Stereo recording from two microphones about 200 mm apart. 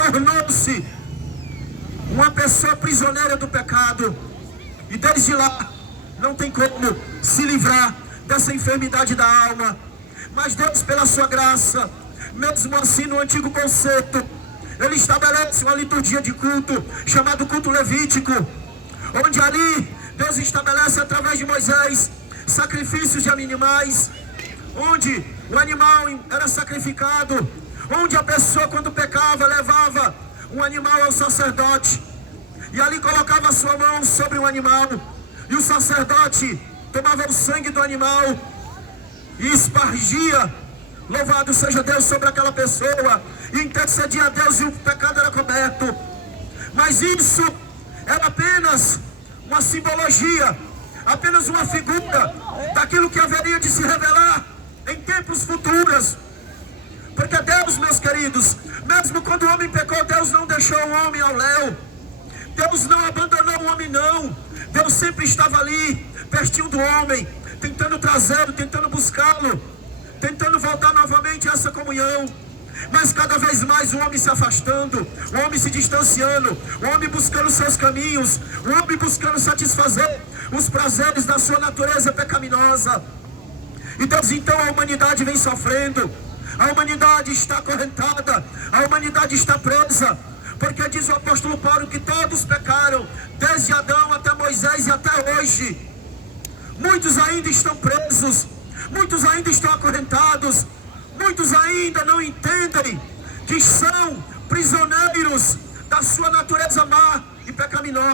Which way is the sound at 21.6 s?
60° left (ahead or behind).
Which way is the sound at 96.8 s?
60° left (ahead or behind).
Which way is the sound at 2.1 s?
60° left (ahead or behind).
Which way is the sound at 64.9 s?
60° left (ahead or behind).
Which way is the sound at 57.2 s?
60° left (ahead or behind).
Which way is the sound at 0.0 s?
60° left (ahead or behind).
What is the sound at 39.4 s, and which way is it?
A man's voice, 60° left (ahead or behind).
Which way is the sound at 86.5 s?
60° left (ahead or behind).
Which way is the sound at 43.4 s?
60° left (ahead or behind).